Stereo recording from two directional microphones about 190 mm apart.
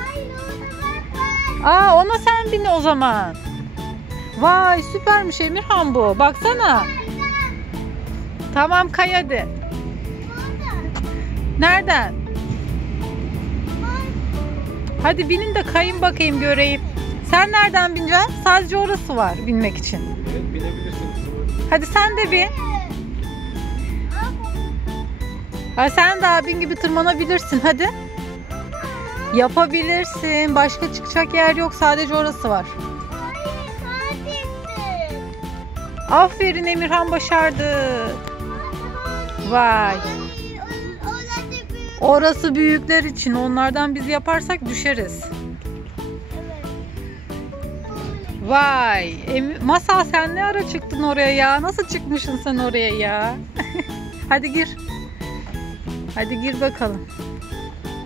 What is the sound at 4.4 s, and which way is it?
Speech, 15° right (ahead or behind).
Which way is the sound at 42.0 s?
15° right (ahead or behind).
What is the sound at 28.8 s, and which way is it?
Speech, 5° right (ahead or behind).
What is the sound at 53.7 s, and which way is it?
Music, 10° right (ahead or behind).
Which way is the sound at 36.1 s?
10° right (ahead or behind).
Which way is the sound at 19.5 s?
15° right (ahead or behind).